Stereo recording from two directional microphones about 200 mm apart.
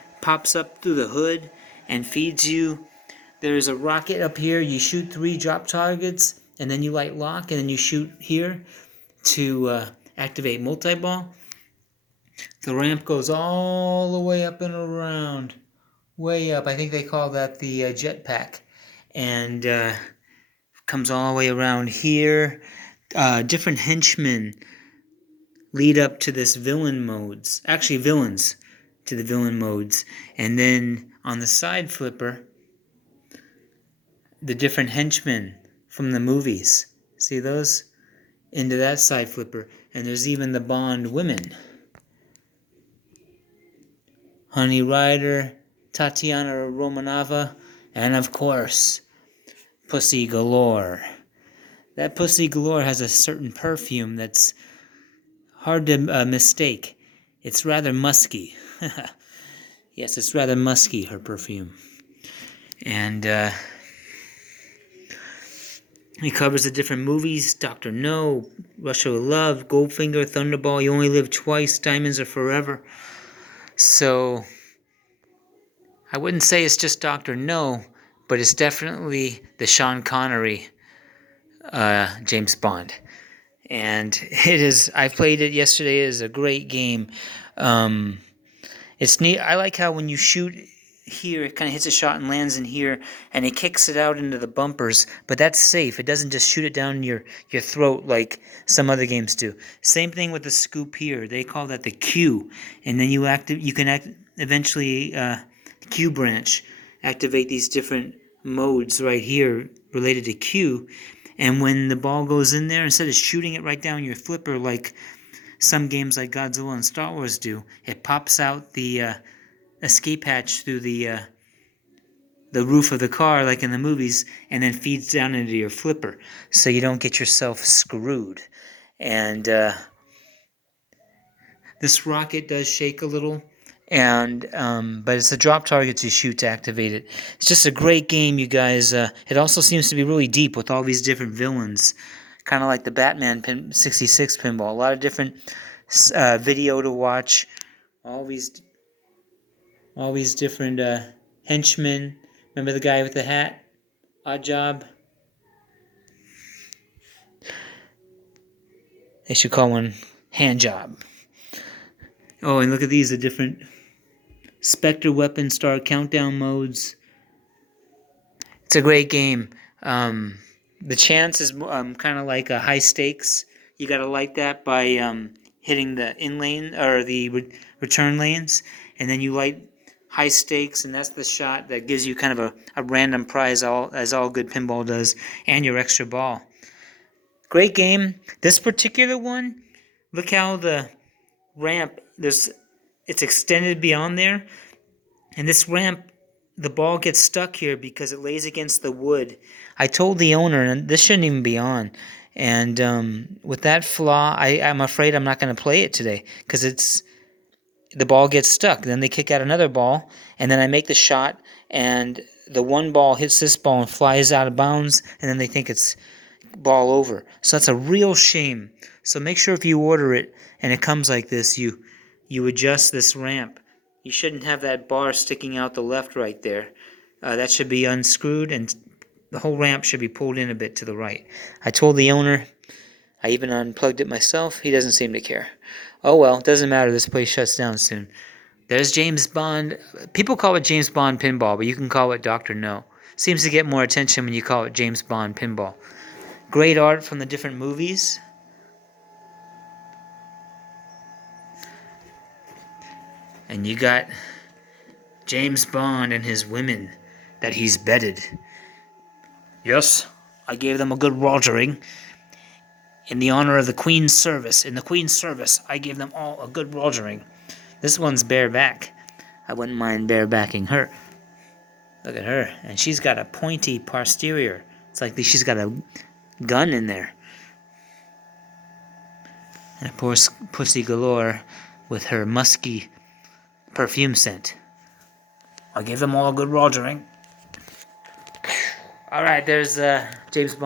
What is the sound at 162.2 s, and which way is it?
Speech, 5° left (ahead or behind).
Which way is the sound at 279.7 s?
Centre (ahead or behind).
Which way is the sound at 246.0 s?
15° right (ahead or behind).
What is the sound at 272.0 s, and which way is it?
Speech, centre (ahead or behind).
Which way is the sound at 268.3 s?
5° left (ahead or behind).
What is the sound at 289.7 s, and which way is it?
Speech, 5° left (ahead or behind).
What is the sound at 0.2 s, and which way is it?
Speech, 10° left (ahead or behind).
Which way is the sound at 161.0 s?
35° right (ahead or behind).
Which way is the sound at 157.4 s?
25° right (ahead or behind).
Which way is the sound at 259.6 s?
5° left (ahead or behind).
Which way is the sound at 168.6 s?
10° right (ahead or behind).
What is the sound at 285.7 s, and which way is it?
Speech, 10° left (ahead or behind).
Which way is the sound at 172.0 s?
10° left (ahead or behind).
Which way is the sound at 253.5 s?
Centre (ahead or behind).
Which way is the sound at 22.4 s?
15° right (ahead or behind).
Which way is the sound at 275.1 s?
5° right (ahead or behind).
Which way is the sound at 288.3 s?
5° left (ahead or behind).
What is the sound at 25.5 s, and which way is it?
Speech, centre (ahead or behind).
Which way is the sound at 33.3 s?
10° left (ahead or behind).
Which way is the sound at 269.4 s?
15° right (ahead or behind).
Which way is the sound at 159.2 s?
25° right (ahead or behind).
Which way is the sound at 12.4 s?
Centre (ahead or behind).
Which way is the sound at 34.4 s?
5° left (ahead or behind).